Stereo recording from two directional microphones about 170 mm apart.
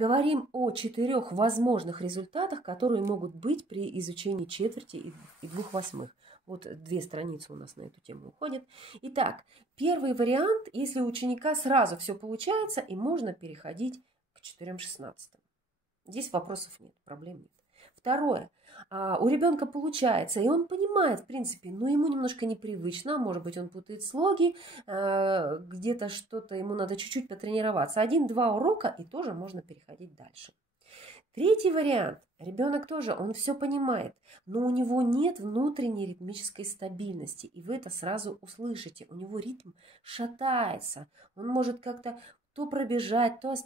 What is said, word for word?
Говорим о четырех возможных результатах, которые могут быть при изучении четверти и двух восьмых. Вот две страницы у нас на эту тему уходят. Итак, первый вариант, если у ученика сразу все получается, и можно переходить к четырем шестнадцатым. Здесь вопросов нет, проблем нет. Второе. У ребенка получается, и он понимает, в принципе, но ему немножко непривычно, может быть, он путает слоги, где-то что-то ему надо чуть-чуть потренироваться. Один-два урока, и тоже можно переходить дальше. Третий вариант. Ребенок тоже, он все понимает, но у него нет внутренней ритмической стабильности, и вы это сразу услышите. У него ритм шатается, он может как-то то пробежать, то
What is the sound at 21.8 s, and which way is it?
Speech, 30° right (ahead or behind).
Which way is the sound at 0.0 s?
35° right (ahead or behind).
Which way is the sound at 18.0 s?
35° right (ahead or behind).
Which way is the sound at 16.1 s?
35° right (ahead or behind).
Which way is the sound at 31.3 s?
30° right (ahead or behind).